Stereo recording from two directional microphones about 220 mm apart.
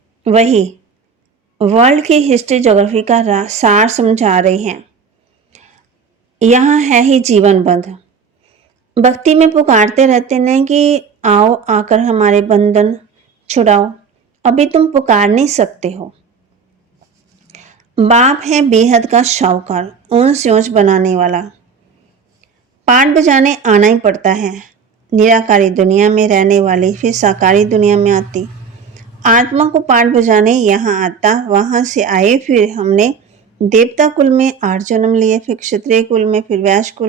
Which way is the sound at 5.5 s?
30° right (ahead or behind).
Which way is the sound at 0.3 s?
30° right (ahead or behind).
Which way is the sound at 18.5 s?
30° right (ahead or behind).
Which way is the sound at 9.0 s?
30° right (ahead or behind).